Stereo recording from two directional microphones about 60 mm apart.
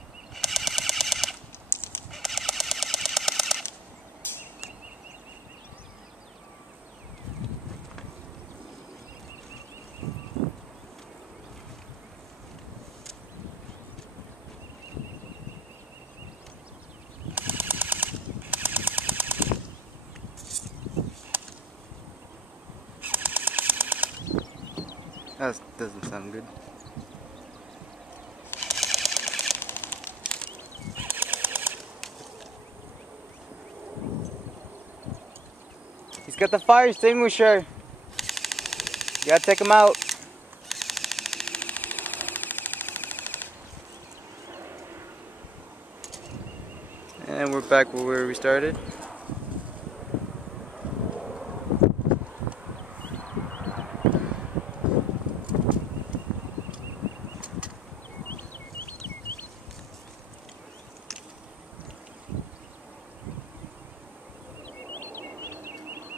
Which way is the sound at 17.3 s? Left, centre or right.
Right.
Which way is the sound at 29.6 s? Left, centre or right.
Left.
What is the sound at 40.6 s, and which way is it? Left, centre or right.
Machine gun, centre.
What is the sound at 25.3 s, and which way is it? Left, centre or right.
Speech, centre.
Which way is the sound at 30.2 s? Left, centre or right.
Centre.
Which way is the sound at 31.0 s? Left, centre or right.
Right.